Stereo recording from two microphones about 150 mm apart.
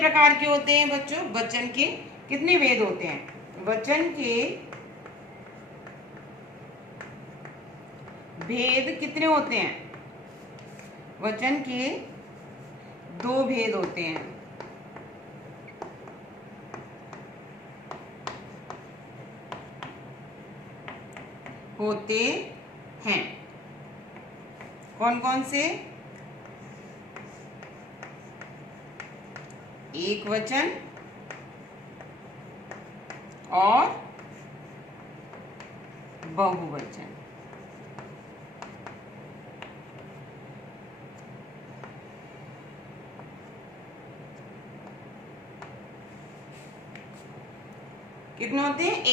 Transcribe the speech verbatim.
प्रकार के होते हैं बच्चों, वचन के कितने भेद होते हैं? वचन के भेद कितने होते हैं? वचन के दो भेद होते हैं। होते हैं कौन कौन से? एक वचन और बहुवचन। कितने होते हैं?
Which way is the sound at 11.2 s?
10° right (ahead or behind).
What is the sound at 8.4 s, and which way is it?
Speech, 10° right (ahead or behind).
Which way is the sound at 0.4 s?
35° right (ahead or behind).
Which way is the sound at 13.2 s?
5° right (ahead or behind).